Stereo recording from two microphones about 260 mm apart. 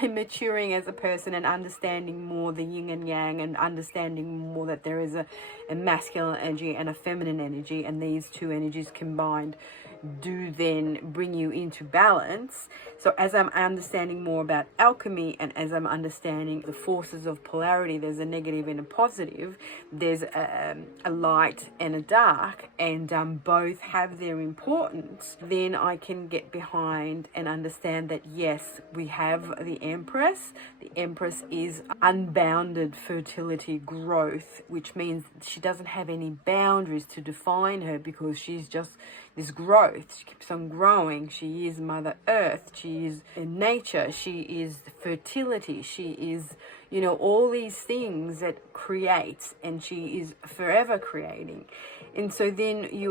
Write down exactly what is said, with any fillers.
I'm maturing as a person and understanding more the yin and yang, and understanding more that there is a, a masculine energy and a feminine energy, and these two energies combined do then bring you into balance. So as I'm understanding more about alchemy, and as I'm understanding the forces of polarity, there's a negative and a positive, there's a, a light and a dark, and um, both have their importance, then I can get behind and understand that yes, we have the Empress. The Empress is unbounded fertility, growth, which means she doesn't have any boundaries to define her, because she's just this growth. She keeps on growing. She is Mother Earth. She is in nature. She is fertility. She is, you know, all these things that creates, and she is forever creating. And so then you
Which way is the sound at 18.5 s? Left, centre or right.
Centre.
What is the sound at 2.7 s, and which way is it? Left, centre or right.
Speech, centre.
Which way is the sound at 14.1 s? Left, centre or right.
Centre.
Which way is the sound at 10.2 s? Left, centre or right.
Centre.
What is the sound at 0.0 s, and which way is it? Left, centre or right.
A woman's voice, centre.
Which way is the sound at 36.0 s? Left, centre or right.
Centre.